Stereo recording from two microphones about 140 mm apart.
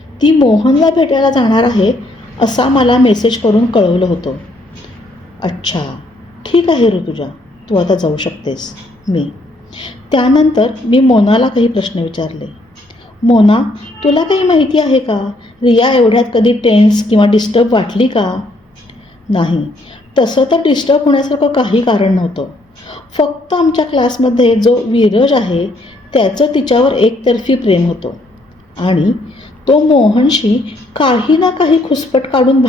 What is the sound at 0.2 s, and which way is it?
A woman's voice, 30° left (ahead or behind).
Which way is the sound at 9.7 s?
35° left (ahead or behind).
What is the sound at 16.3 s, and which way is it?
A woman's voice, 35° left (ahead or behind).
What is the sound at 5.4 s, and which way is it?
A woman's voice, 30° left (ahead or behind).